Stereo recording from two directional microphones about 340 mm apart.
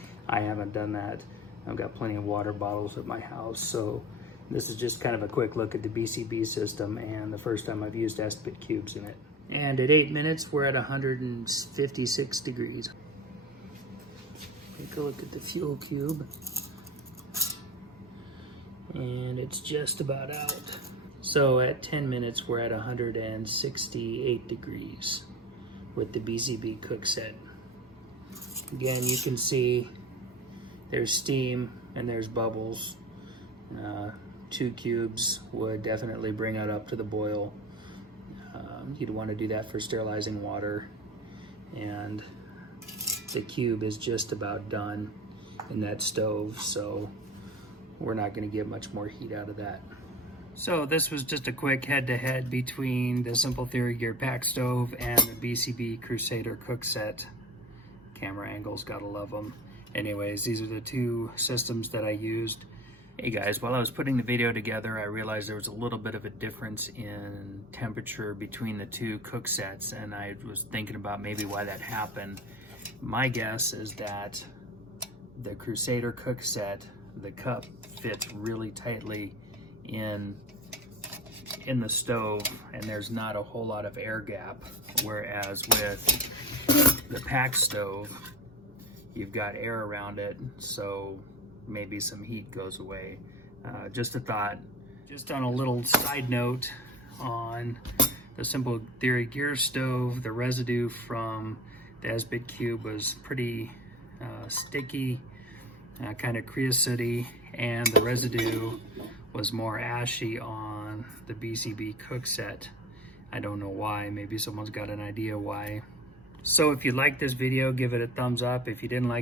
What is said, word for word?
I haven't done that. I've got plenty of water bottles at my house. So this is just kind of a quick look at the B C B system and the first time I've used Esprit cubes in it. And at eight minutes, we're at one hundred fifty-six degrees. Take a look at the fuel cube. And it's just about out. So at ten minutes, we're at one hundred sixty-eight degrees with the B C B cook set. Again, you can see there's steam and there's bubbles. Uh, two cubes would definitely bring it up to the boil. Um, you'd want to do that for sterilizing water. And the cube is just about done in that stove, so we're not going to get much more heat out of that. So this was just a quick head-to-head between the Simple Theory Gear Pack Stove and the B C B Crusader Cook Set. Camera angles, gotta love them. Anyways, these are the two systems that I used. Hey guys, while I was putting the video together, I realized there was a little bit of a difference in temperature between the two cook sets, and I was thinking about maybe why that happened. My guess is that the Crusader cook set, the cup fits really tightly in in the stove, and there's not a whole lot of air gap, whereas with the Pack Stove, you've got air around it, so maybe some heat goes away. Uh, just a thought. Just on a little side note on the Simple Theory Gear Stove, the residue from the Esprit cube was pretty uh, sticky, uh, kind of creosote, and the residue was more ashy on the B C B cook set. I don't know why. Maybe someone's got an idea why. So if you liked this video, give it a thumbs up. If you didn't like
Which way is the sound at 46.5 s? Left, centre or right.
Right.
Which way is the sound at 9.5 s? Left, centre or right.
Centre.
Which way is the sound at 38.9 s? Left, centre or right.
Centre.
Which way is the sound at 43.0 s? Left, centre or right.
Centre.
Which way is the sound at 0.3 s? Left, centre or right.
Centre.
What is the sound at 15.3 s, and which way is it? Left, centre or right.
Speech, centre.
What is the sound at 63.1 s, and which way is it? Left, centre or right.
Speech, centre.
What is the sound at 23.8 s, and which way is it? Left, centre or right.
Speech, centre.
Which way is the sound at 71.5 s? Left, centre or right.
Centre.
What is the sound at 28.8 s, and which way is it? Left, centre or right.
Speech, centre.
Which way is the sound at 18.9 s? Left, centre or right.
Centre.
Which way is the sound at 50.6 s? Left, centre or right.
Centre.